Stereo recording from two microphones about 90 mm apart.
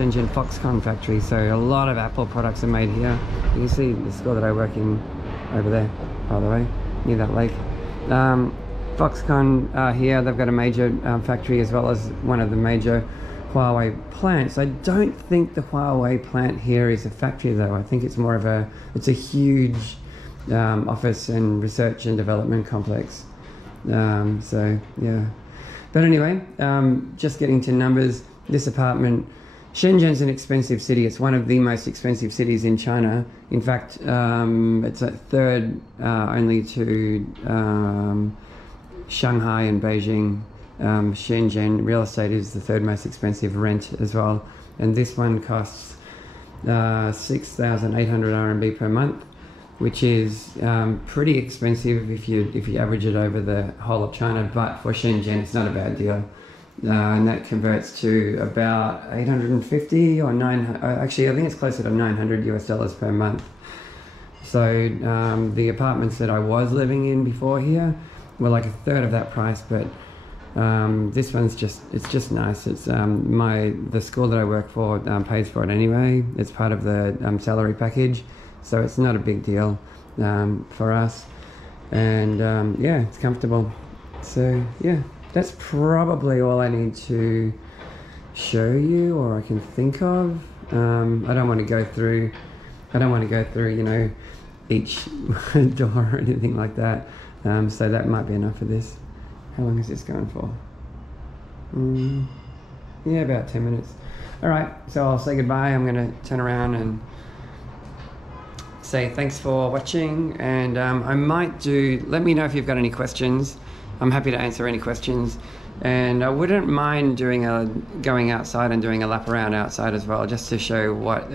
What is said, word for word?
engine Foxconn factory, so a lot of Apple products are made here. You can see the store that I work in over there, by the way, near that lake. Um, Foxconn uh, here, they've got a major um, factory as well as one of the major Huawei plants. I don't think the Huawei plant here is a factory though. I think it's more of a, it's a huge um, office and research and development complex. Um, so yeah, but anyway, um, just getting to numbers, this apartment, Shenzhen's an expensive city. It's one of the most expensive cities in China. In fact, um, it's a third uh, only to um, Shanghai and Beijing. Um, Shenzhen real estate is the third most expensive, rent as well. And this one costs uh, six thousand eight hundred R M B per month, which is um, pretty expensive if you if you average it over the whole of China. But for Shenzhen, it's not a bad deal. Uh, and that converts to about eight hundred fifty or nine hundred, actually I think it's closer to nine hundred US dollars per month. So um, the apartments that I was living in before here were like a third of that price, but um, this one's just, it's just nice. It's um, my, the school that I work for um, pays for it anyway. It's part of the um, salary package, so it's not a big deal um, for us. And um, yeah, it's comfortable. So yeah. That's probably all I need to show you, or I can think of. Um, I don't want to go through, I don't want to go through, you know, each door or anything like that. Um, so that might be enough for this. How long is this going for? Mm, yeah, about ten minutes. All right, so I'll say goodbye. I'm going to turn around and say thanks for watching. And um, I might do, let me know if you've got any questions. I'm happy to answer any questions, and I wouldn't mind doing a going outside and doing a lap around outside as well, just to show what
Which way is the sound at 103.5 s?
70° left (ahead or behind).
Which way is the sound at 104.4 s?
45° left (ahead or behind).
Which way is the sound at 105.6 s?
Centre (ahead or behind).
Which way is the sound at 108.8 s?
5° right (ahead or behind).